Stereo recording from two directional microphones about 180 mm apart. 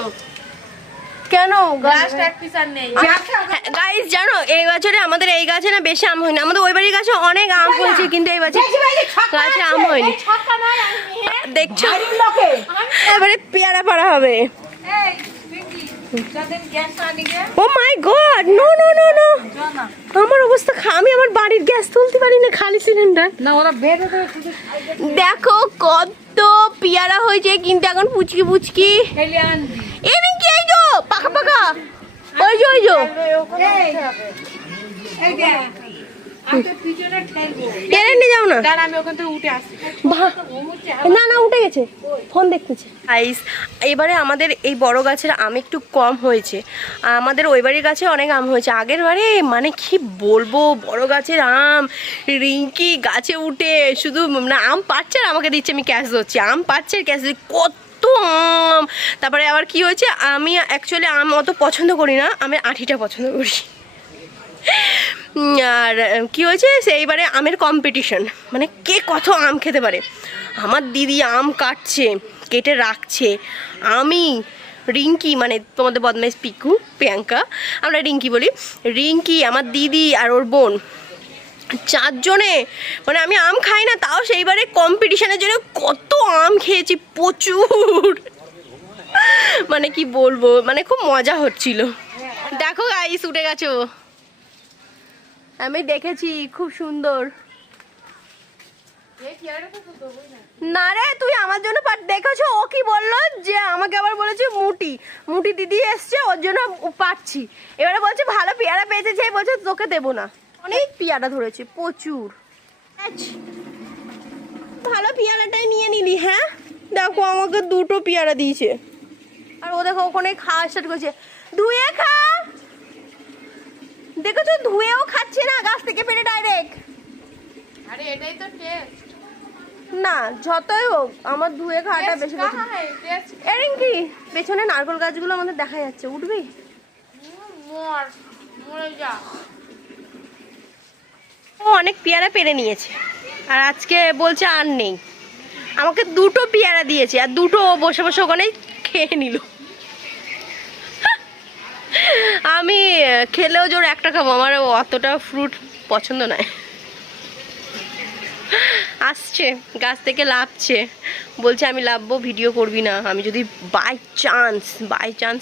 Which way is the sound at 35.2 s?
45° right (ahead or behind).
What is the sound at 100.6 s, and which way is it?
A woman's voice, 10° right (ahead or behind).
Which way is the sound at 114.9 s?
60° left (ahead or behind).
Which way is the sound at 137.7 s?
5° left (ahead or behind).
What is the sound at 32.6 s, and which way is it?
Speech, centre (ahead or behind).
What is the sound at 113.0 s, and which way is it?
Speech, 20° left (ahead or behind).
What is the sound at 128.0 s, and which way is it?
A woman's voice, 5° left (ahead or behind).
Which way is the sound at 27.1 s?
5° left (ahead or behind).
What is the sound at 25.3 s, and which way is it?
A woman's voice, 15° right (ahead or behind).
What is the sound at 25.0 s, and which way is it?
Speech, centre (ahead or behind).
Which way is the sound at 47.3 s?
Centre (ahead or behind).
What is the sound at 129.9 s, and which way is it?
Speech, 15° left (ahead or behind).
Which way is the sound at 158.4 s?
10° right (ahead or behind).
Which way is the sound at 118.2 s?
10° left (ahead or behind).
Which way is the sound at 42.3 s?
30° right (ahead or behind).